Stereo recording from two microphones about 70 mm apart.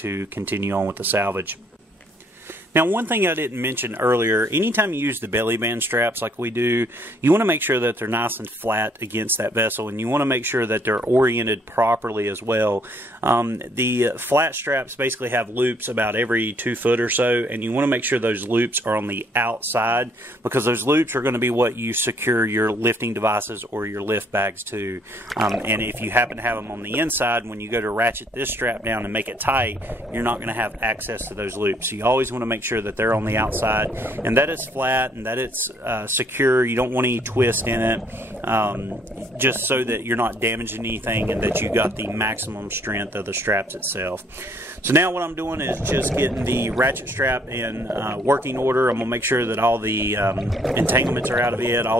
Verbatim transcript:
to continue on with the salvage. Now, one thing I didn't mention earlier, anytime you use the belly band straps like we do, you want to make sure that they're nice and flat against that vessel, and you want to make sure that they're oriented properly as well. Um, the flat straps basically have loops about every two foot or so, and you want to make sure those loops are on the outside, because those loops are going to be what you secure your lifting devices or your lift bags to. Um, and if you happen to have them on the inside, when you go to ratchet this strap down and make it tight, you're not going to have access to those loops. So you always want to make sure that they're on the outside and that it's flat and that it's uh, secure. You don't want any twist in it, um, just so that you're not damaging anything and that you got the maximum strength of the straps itself. So now what I'm doing is just getting the ratchet strap in uh, working order. I'm going to make sure that all the um, entanglements are out of it, all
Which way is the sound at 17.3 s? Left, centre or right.
Right.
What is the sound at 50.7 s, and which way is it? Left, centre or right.
Speech, right.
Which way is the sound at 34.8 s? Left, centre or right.
Right.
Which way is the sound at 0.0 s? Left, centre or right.
Right.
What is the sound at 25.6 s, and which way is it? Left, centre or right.
Speech, right.